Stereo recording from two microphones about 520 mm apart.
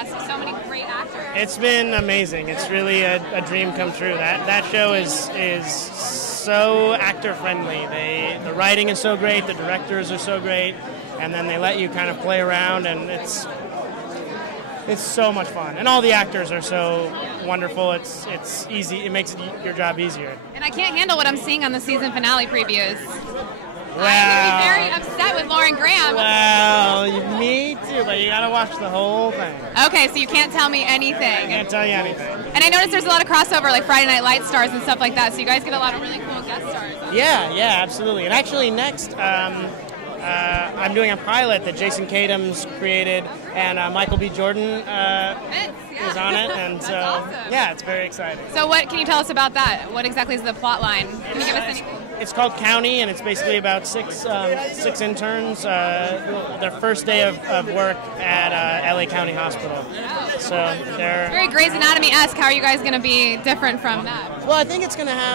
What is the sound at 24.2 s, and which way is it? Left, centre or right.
Speech, right.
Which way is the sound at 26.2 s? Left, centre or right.
Right.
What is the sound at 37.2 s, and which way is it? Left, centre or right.
Speech, right.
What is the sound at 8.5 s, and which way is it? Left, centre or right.
A man's voice, right.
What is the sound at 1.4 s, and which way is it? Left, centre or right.
A man's voice, right.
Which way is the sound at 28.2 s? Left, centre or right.
Right.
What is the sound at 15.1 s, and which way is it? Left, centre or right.
Speech, right.